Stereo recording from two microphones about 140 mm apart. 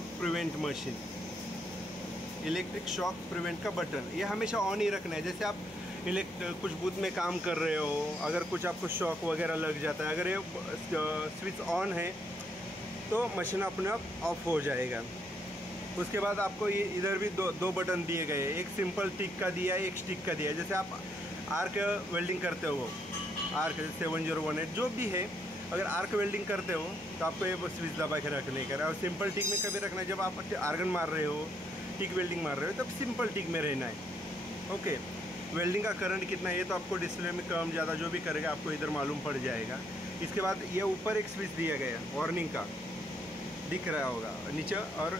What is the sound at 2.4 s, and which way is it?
Speech, 5° right (ahead or behind).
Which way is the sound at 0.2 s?
Centre (ahead or behind).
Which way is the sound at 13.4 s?
15° right (ahead or behind).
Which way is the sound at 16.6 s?
15° right (ahead or behind).